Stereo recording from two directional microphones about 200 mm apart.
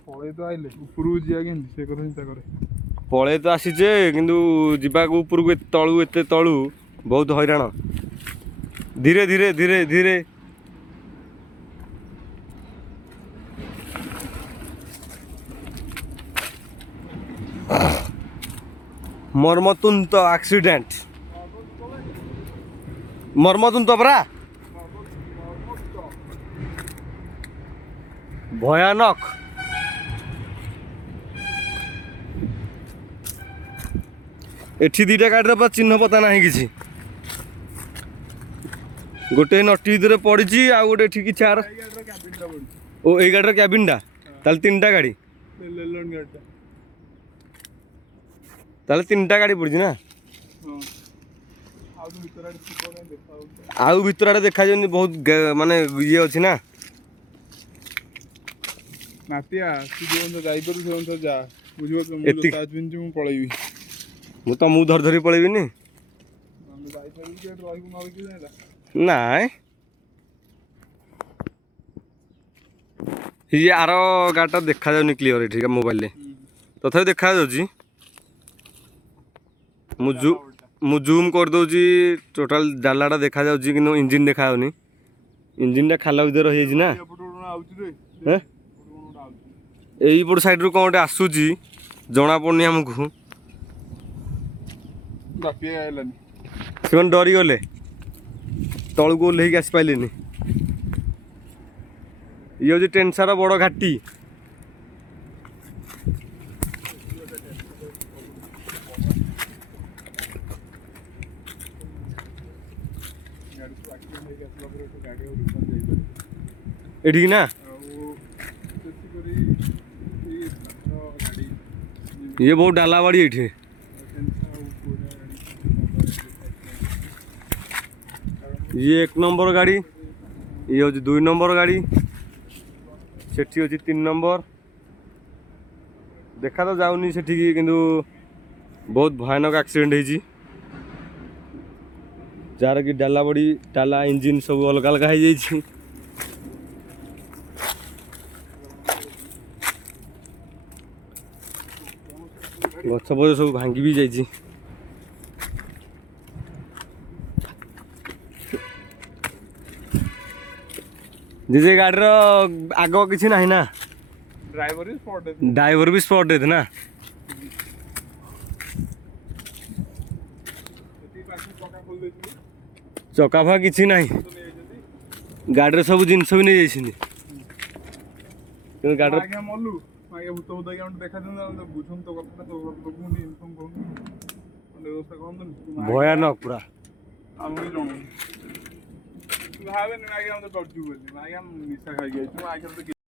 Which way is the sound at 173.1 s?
55° right (ahead or behind).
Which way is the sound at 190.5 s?
30° left (ahead or behind).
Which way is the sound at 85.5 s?
25° right (ahead or behind).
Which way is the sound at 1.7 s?
55° left (ahead or behind).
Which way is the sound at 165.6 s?
50° right (ahead or behind).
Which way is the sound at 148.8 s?
20° left (ahead or behind).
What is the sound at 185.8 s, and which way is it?
Speech, 10° right (ahead or behind).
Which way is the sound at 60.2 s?
35° left (ahead or behind).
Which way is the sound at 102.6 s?
15° right (ahead or behind).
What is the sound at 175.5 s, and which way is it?
Speech, 35° right (ahead or behind).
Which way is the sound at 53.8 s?
25° left (ahead or behind).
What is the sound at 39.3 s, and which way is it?
Speech, 45° right (ahead or behind).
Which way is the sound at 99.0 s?
15° left (ahead or behind).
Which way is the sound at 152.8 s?
45° right (ahead or behind).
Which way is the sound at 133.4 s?
15° right (ahead or behind).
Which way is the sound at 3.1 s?
Centre (ahead or behind).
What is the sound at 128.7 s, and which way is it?
Speech, 25° right (ahead or behind).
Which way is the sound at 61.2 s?
45° left (ahead or behind).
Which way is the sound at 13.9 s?
10° right (ahead or behind).